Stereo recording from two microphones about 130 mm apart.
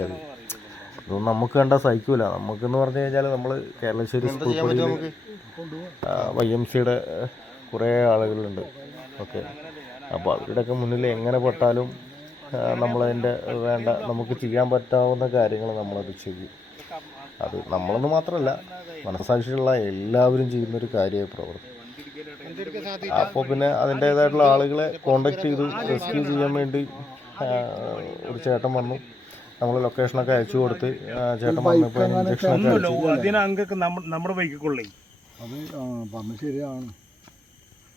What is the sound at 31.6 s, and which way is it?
Speech, centre (ahead or behind).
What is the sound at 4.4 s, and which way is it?
A man's voice, 10° right (ahead or behind).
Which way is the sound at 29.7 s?
15° left (ahead or behind).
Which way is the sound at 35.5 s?
5° right (ahead or behind).